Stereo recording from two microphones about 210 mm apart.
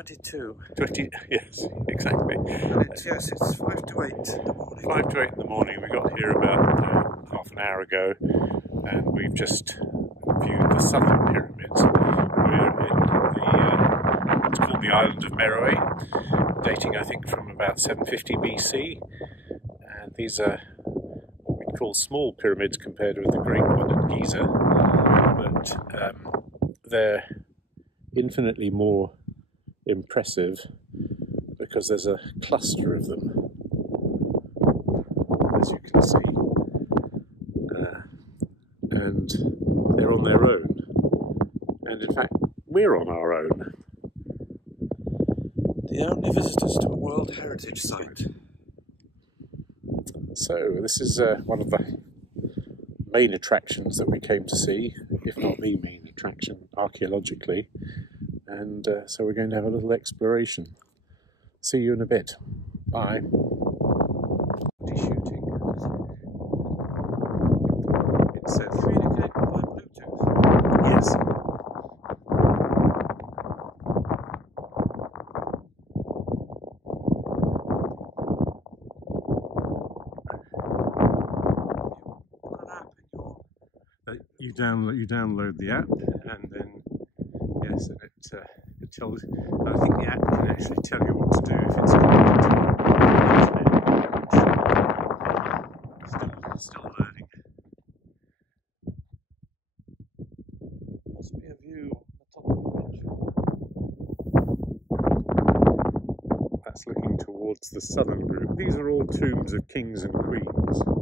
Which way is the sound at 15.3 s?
10° right (ahead or behind).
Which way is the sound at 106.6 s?
10° left (ahead or behind).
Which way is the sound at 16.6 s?
10° right (ahead or behind).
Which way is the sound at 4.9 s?
10° right (ahead or behind).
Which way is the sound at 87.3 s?
15° left (ahead or behind).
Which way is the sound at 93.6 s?
30° right (ahead or behind).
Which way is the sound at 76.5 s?
20° right (ahead or behind).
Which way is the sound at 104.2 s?
Centre (ahead or behind).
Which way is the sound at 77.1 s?
25° right (ahead or behind).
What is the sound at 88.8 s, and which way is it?
Speech, 15° left (ahead or behind).